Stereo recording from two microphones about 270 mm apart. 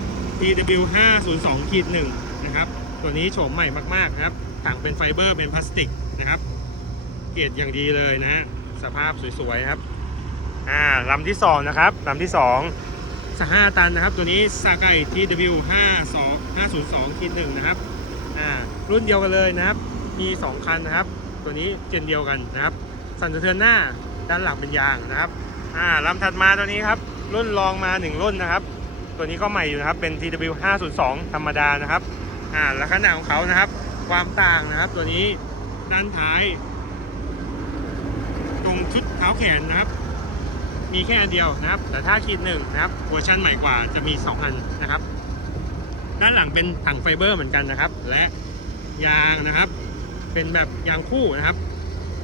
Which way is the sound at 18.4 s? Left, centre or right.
Centre.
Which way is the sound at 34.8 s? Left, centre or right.
Centre.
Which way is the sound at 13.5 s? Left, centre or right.
Centre.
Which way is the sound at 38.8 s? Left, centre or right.
Left.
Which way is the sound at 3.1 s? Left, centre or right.
Left.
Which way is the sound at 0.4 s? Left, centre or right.
Left.